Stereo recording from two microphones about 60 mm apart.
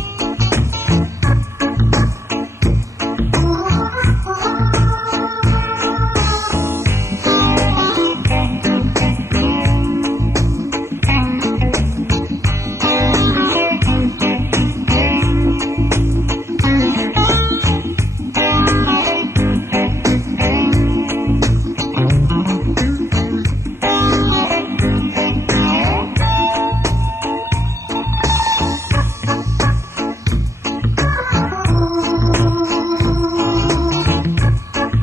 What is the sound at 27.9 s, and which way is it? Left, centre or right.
Music, right.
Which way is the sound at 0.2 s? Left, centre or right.
Right.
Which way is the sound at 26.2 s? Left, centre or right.
Right.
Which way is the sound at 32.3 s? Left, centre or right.
Right.